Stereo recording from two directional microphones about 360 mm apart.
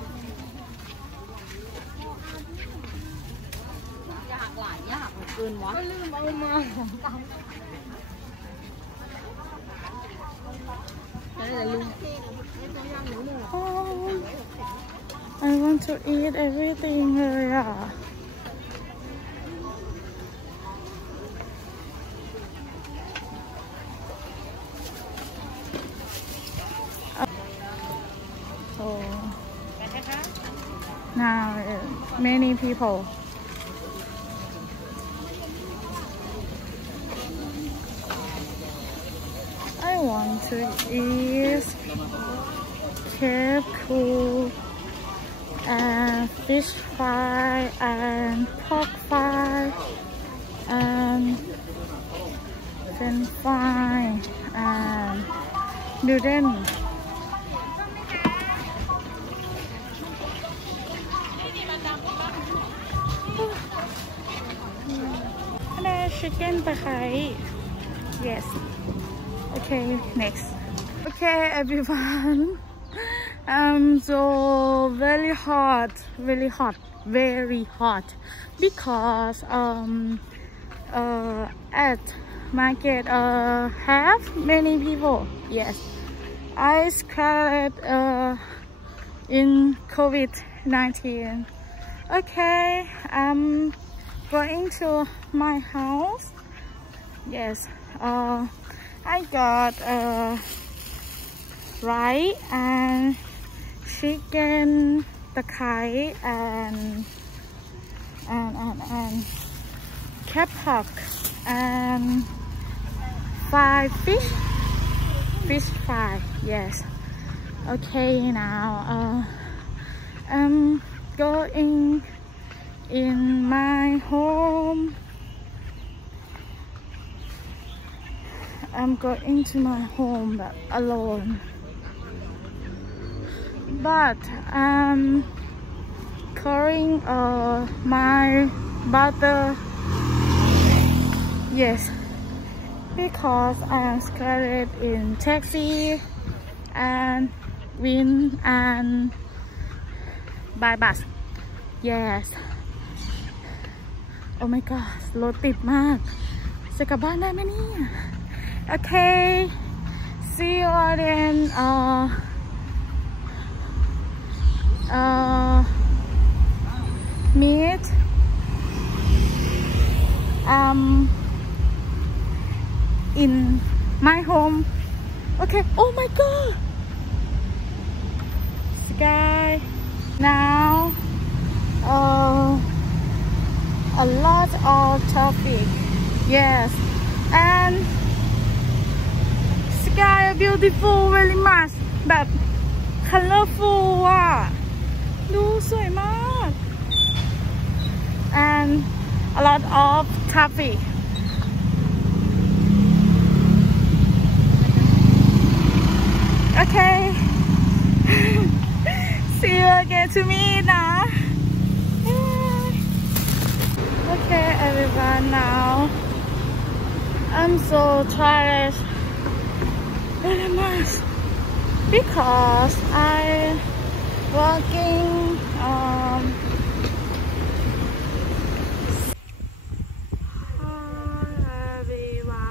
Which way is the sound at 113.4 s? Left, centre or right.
Centre.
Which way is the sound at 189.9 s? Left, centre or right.
Centre.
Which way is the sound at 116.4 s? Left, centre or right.
Centre.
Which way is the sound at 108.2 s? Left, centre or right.
Centre.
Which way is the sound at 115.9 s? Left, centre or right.
Centre.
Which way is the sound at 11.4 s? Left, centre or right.
Left.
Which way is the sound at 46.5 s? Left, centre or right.
Centre.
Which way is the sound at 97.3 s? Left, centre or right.
Centre.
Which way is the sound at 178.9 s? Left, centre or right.
Centre.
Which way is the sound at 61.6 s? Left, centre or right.
Centre.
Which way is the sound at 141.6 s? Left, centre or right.
Centre.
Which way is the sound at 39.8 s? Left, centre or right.
Centre.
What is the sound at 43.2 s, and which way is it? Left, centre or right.
Speech, centre.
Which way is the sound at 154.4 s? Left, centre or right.
Centre.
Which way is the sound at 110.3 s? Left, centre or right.
Centre.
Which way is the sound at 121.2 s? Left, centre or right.
Centre.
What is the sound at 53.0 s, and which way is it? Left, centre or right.
Female singing, centre.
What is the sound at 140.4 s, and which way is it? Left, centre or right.
Vehicle, centre.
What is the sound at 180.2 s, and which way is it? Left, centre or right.
Child singing, centre.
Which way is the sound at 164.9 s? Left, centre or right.
Centre.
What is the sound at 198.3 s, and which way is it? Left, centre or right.
Speech, centre.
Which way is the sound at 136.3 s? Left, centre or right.
Centre.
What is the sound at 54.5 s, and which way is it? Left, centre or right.
Speech, centre.